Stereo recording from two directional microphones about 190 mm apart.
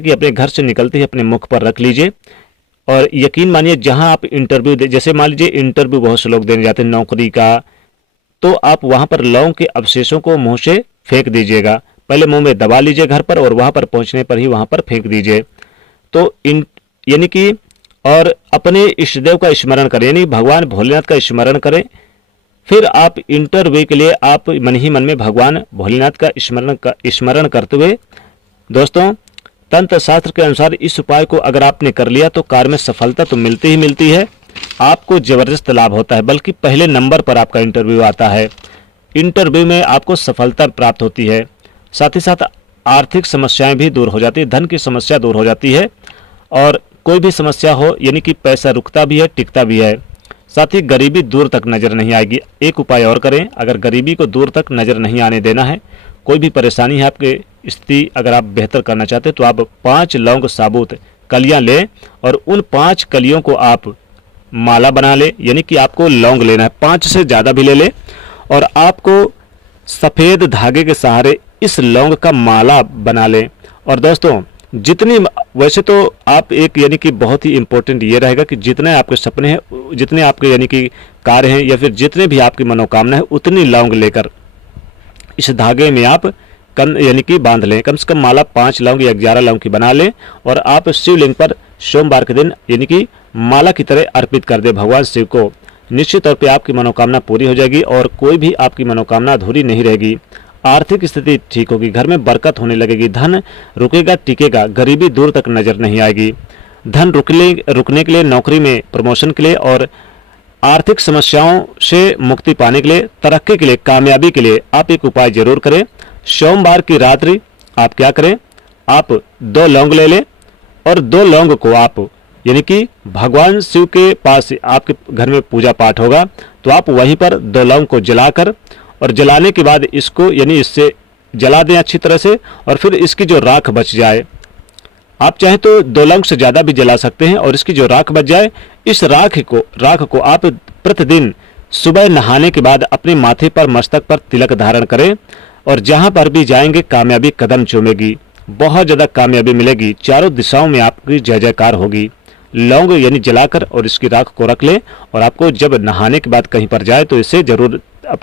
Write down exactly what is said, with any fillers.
कि अपने घर से निकलते ही अपने मुख पर रख लीजिए। और यकीन मानिए जहां आप इंटरव्यू दे, जैसे मान लीजिए इंटरव्यू बहुत से लोग देने जाते हैं नौकरी का, तो आप वहां पर लौंग के अवशेषों को मुंह से फेंक दीजिएगा। पहले मुंह में दबा लीजिए घर पर और वहां पर पहुंचने पर ही वहां पर फेंक दीजिए। तो इन यानी कि और अपने इष्टदेव का स्मरण करें, यानी भगवान भोलेनाथ का स्मरण करें। फिर आप इंटरव्यू के लिए आप मन ही मन में भगवान भोलेनाथ का स्मरण का स्मरण करते हुए, दोस्तों तंत्र शास्त्र के अनुसार इस उपाय को अगर आपने कर लिया तो कार्य में सफलता तो मिलती ही मिलती है, आपको जबरदस्त लाभ होता है, बल्कि पहले नंबर पर आपका इंटरव्यू आता है। इंटरव्यू में आपको सफलता प्राप्त होती है, साथ ही साथ आर्थिक समस्याएं भी दूर हो जाती है, धन की समस्या दूर हो जाती है, और कोई भी समस्या हो यानी कि पैसा रुकता भी है, टिकता भी है। साथ ही गरीबी दूर तक नज़र नहीं आएगी। एक उपाय और करें, अगर गरीबी को दूर तक नज़र नहीं आने देना है, कोई भी परेशानी है आपके स्थिति अगर आप बेहतर करना चाहते हैं, तो आप पाँच लौंग साबुत कलियां लें और उन पाँच कलियों को आप माला बना लें, यानी कि आपको लौंग लेना है, पाँच से ज़्यादा भी ले लें, और आपको सफ़ेद धागे के सहारे इस लौंग का माला बना लें। और दोस्तों जितनी, वैसे तो आप एक यानी कि बहुत ही इम्पोर्टेंट ये रहेगा कि जितने आपके सपने हैं, जितने आपके यानी कि कार्य हैं, या फिर जितने भी आपकी मनोकामना है, उतनी लौंग लेकर इस धागे में आप कम यानी कि बांध लें। कम से कम माला पाँच लौंग या ग्यारह लौंग की बना लें और आप शिवलिंग पर सोमवार के दिन यानी कि माला की तरह अर्पित कर दें भगवान शिव को। निश्चित तौर पे आपकी मनोकामना पूरी हो जाएगी और कोई भी आपकी मनोकामना अधूरी नहीं रहेगी। आर्थिक स्थिति ठीक होगी, घर में बरकत होने लगेगी, धन रुकेगा टिकेगा, गरीबी दूर तक नजर नहीं आएगी। धन रुकने रुकने के लिए, नौकरी में प्रमोशन के लिए और आर्थिक समस्याओं से मुक्ति पाने के लिए, तरक्की के लिए, कामयाबी के लिए आप एक उपाय जरूर करें। सोमवार की रात्रि आप क्या करें, आप दो लौंग ले लें और दो लौंग को आप यानी कि भगवान शिव के पास आपके घर में पूजा पाठ होगा, तो आप वहीं पर दो लौंग को जलाकर और जलाने के बाद इसको यानी इससे जला दें अच्छी तरह से, और फिर इसकी जो राख बच जाए, आप चाहे तो दो लौंग से ज़्यादा भी जला सकते हैं, और इसकी जो राख बच जाए, इस राख को राख को आप प्रतिदिन सुबह नहाने के बाद अपने माथे पर, मस्तक पर तिलक धारण करें, और जहां पर भी जाएंगे कामयाबी कदम चूमेगी, बहुत ज़्यादा कामयाबी मिलेगी, चारों दिशाओं में आपकी जय जयकार होगी। लौंग यानी जलाकर और इसकी राख को रख लें, और आपको जब नहाने के बाद कहीं पर जाए तो इसे जरूर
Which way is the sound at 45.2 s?
35° left (ahead or behind).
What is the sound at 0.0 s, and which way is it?
Speech, 35° left (ahead or behind).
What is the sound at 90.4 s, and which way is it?
A man's voice, 35° left (ahead or behind).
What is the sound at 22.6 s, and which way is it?
Speech, 35° left (ahead or behind).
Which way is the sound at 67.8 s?
35° left (ahead or behind).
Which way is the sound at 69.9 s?
35° left (ahead or behind).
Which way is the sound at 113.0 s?
40° left (ahead or behind).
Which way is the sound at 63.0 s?
35° left (ahead or behind).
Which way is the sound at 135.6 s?
30° left (ahead or behind).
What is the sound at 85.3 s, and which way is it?
Speech, 35° left (ahead or behind).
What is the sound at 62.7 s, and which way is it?
A man's voice, 45° left (ahead or behind).